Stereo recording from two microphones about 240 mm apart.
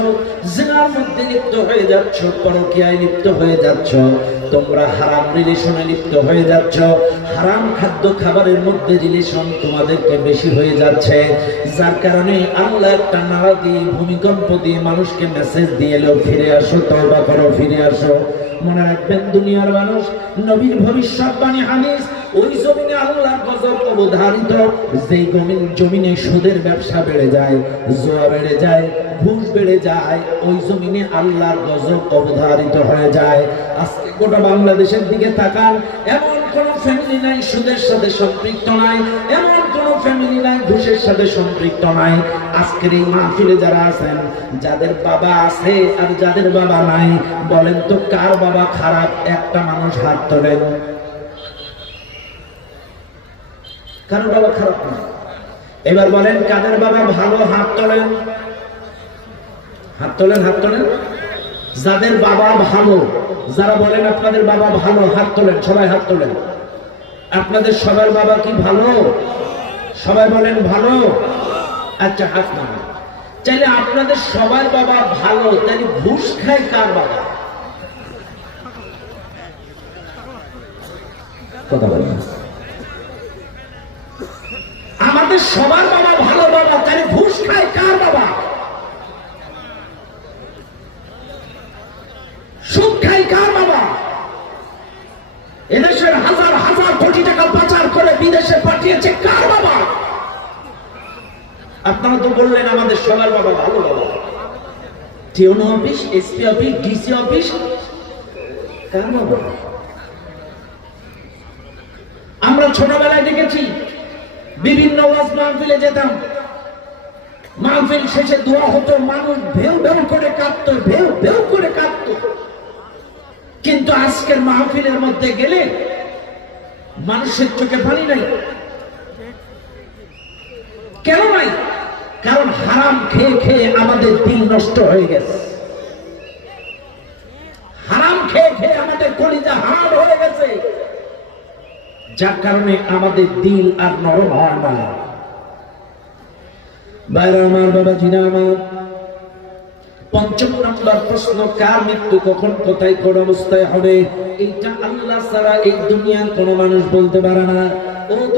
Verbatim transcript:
জিনার মধ্যে লিপ্ত হয়ে যাচ্ছ, পরকীয়ায় লিপ্ত হয়ে যাচ্ছ, তোমরা হারাম রিলেশনে লিপ্ত হয়ে যাচ্ছ, হারাম খাদ্য খাবারের মধ্যে রিলেশন তোমাদেরকে বেশি হয়ে যাচ্ছে, যার কারণে আল্লাহ একটা নাড়া দিয়ে ভূমিকম্প দিয়ে মানুষকে মেসেজ দিয়ে এলো, ফিরে আসো, তওবা করো, ফিরে আসো। মনে রাখবেন দুনিয়ার মানুষ, নবীর ভবিষ্যৎবাণী হাদিস, ওই জমিনে আল্লাহর গজব অবধারিত, যেই জমিনে সুদের ব্যবসা বেড়ে যায়, জুয়া বেড়ে যায়, ঘুষ বেড়ে যায়, ওই জমিনে আল্লাহর গজব অবধারিত হয়ে যায়। আজকে গোটা বাংলাদেশের দিকে তাকান, এমন কোন ফ্যামিলি নাই সুদের সাথে সম্পৃক্ত নাই, এমন কোন ফ্যামিলি নাই ঘুষের সাথে সম্পৃক্ত নাই। আজকের এই মাহফিলে যারা আছেন, যাদের বাবা আছে আর যাদের বাবা নাই, বলেন তো কার বাবা খারাপ? একটা মানুষ হাত তোলেন। কার বাবা খারাপ না? এবার বলেন কাদের বাবা ভালো? হাত তোলেন, হাত তোলেন, হাত তোলেন। যাদের বাবা ভালো, যারা বলেন আপনাদের বাবা ভালো, হাত তোলেন, সবাই হাত তোলেন। আপনাদের সবার বাবা কি ভালো? সবাই বলেন ভালো। আচ্ছা, হাত না চাইলে আপনাদের সবার বাবা ভালো, তাহলে ঘুষ খায় কার বাবা? কথা বলেন। আমাদের সবার বাবা ভালো বাবা, তাহলে ঘুষ খায় কার বাবা? সুদ খায় কার বাবা? এদেশের হাজার হাজার কোটি টাকা পাচার করে বিদেশে পাঠিয়েছে কার বাবা? আপনারা তো বললেন আমাদের সবার বাবা ভালো বাবা। টিওনো office, SP office, DC office কার বাবা? আমরা ছোটবেলায় দেখেছি বিভিন্ন ওয়াজ মাহফিলে যেতাম, মাহফিল শেষে দোয়া হতো, মানুষ ভেউ ভেউ করে কাঁদতো, ভেউ ভেউ করে কাঁদতো। কিন্তু আজকের মাহফিলের মধ্যে গেলে মানুষের চোখে পানি নাই। কেন নাই? কারণ হারাম খেয়ে খেয়ে আমাদের দিল নষ্ট হয়ে গেছে, হারাম খেয়ে খেয়ে আমাদের কলিজা হারাম হয়ে গেছে, যার কারণে আমাদের দিল আর নরম হয় না। বাইরে আমার বাবা জিনা আমার, পঞ্চম নম্বর প্রশ্ন, কার মৃত্যু কখন কোথায় কোন অবস্থায় হবে, এইটা আল্লাহ ছাড়া এই দুনিয়ার কোন মানুষ বলতে পারে না। ও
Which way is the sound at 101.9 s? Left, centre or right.
Left.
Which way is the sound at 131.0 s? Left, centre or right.
Left.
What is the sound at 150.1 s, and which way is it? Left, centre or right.
A man's voice, left.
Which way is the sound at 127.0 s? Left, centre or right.
Left.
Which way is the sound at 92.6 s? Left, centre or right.
Left.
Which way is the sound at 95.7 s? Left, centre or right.
Left.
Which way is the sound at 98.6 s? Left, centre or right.
Left.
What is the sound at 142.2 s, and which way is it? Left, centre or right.
A man's voice, left.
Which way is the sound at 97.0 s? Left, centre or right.
Left.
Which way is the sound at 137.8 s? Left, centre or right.
Left.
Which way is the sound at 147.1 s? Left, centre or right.
Left.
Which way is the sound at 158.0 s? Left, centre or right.
Left.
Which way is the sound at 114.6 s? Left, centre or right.
Left.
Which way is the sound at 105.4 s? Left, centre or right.
Left.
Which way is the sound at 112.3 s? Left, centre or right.
Left.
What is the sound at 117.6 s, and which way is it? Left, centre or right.
A man's voice, left.